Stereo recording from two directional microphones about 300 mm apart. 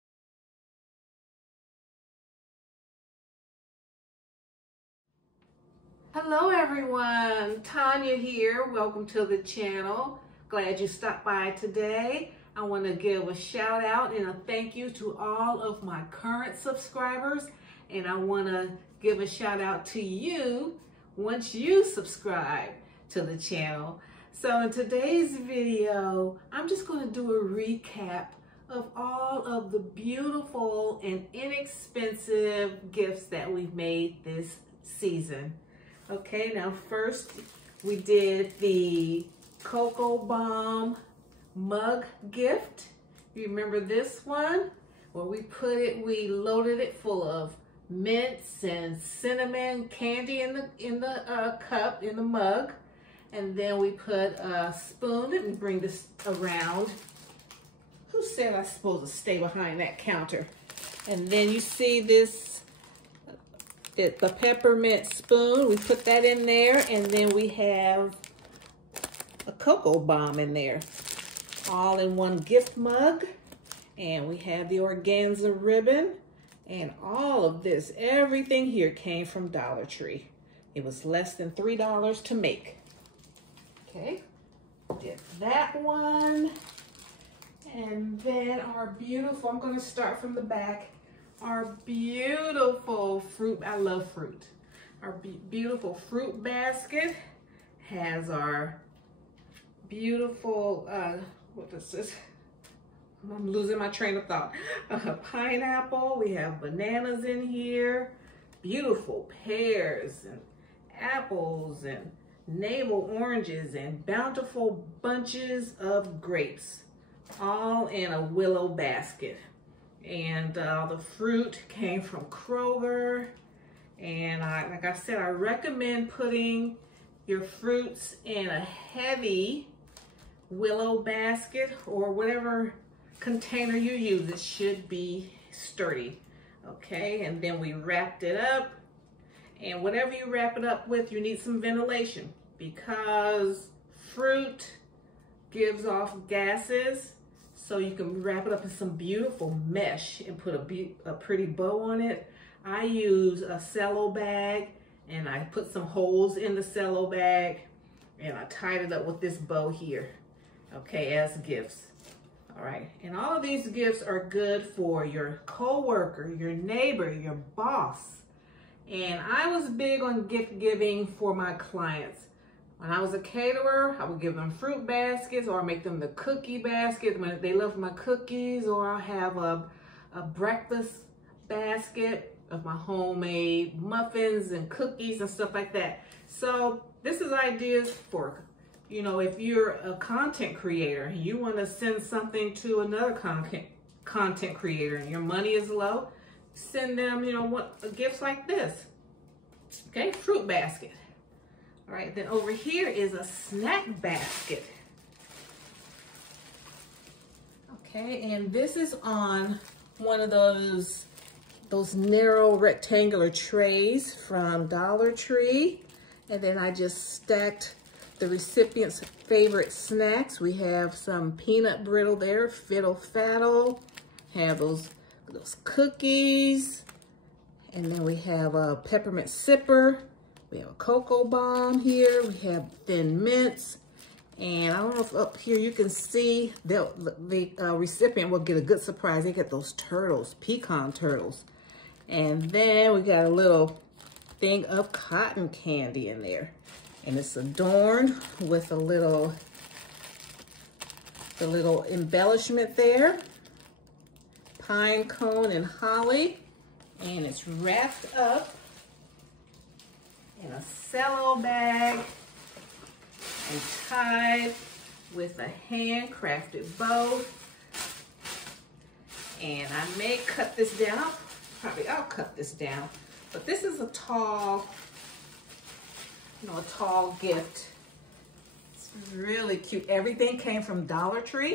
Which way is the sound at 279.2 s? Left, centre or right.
Centre.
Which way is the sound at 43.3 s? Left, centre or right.
Centre.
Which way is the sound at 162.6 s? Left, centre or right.
Centre.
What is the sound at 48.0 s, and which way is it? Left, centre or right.
A woman's voice, centre.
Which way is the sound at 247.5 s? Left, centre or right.
Centre.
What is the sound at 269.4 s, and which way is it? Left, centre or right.
Speech, centre.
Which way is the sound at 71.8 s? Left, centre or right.
Right.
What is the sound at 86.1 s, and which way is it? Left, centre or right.
Speech, right.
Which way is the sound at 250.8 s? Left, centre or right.
Centre.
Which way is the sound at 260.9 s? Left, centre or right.
Centre.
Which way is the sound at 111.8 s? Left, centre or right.
Centre.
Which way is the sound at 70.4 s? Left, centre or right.
Centre.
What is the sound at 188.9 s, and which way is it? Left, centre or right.
Speech, centre.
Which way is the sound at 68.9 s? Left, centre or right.
Centre.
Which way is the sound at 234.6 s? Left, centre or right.
Centre.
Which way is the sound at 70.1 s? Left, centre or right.
Centre.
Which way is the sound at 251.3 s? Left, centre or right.
Centre.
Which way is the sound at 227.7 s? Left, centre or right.
Centre.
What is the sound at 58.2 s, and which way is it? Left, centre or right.
Speech, right.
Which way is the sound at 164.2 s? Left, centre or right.
Centre.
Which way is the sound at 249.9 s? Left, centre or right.
Centre.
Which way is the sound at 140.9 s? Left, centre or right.
Centre.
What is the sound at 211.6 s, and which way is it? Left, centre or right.
Speech, centre.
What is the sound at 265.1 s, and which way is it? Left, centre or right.
Speech, centre.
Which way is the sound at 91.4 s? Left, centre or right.
Centre.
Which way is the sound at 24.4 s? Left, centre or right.
Centre.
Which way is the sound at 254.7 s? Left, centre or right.
Centre.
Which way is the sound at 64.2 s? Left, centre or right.
Centre.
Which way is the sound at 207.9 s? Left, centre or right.
Centre.